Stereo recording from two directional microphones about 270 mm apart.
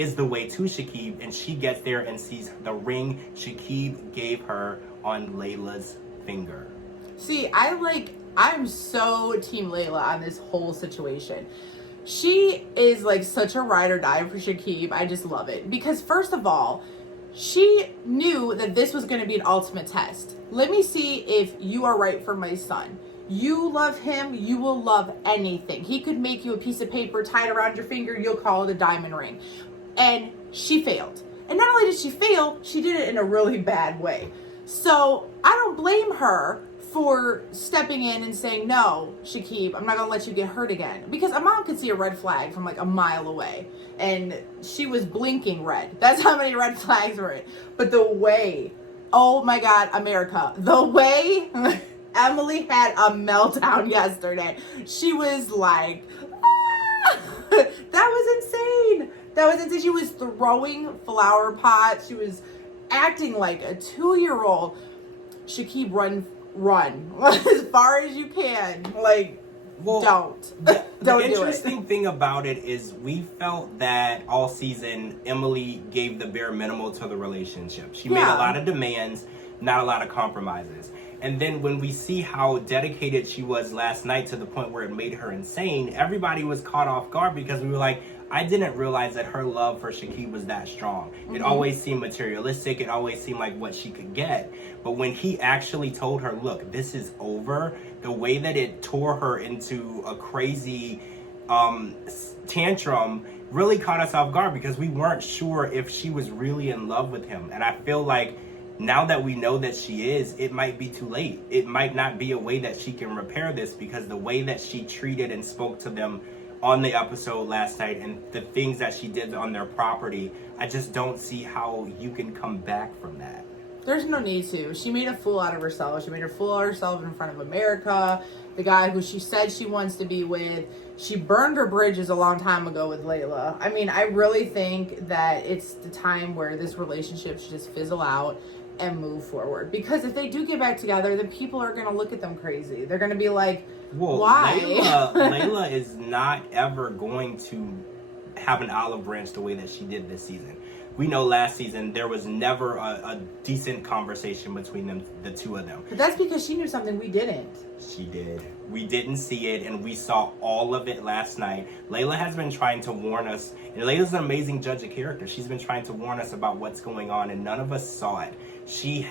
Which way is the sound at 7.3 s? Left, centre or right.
Centre.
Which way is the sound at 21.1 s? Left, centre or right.
Centre.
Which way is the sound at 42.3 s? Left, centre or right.
Centre.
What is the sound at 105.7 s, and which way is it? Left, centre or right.
Speech, centre.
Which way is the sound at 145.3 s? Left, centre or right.
Centre.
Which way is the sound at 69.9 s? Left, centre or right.
Centre.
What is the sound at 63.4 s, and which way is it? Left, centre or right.
A woman's voice, centre.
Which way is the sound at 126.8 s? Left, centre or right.
Centre.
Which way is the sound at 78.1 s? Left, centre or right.
Centre.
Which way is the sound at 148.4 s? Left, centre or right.
Centre.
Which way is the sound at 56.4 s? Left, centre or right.
Centre.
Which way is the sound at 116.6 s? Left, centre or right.
Centre.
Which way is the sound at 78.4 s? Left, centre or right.
Centre.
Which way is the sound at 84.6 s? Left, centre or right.
Centre.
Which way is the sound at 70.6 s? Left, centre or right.
Centre.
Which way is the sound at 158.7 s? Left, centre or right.
Centre.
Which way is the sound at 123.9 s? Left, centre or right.
Centre.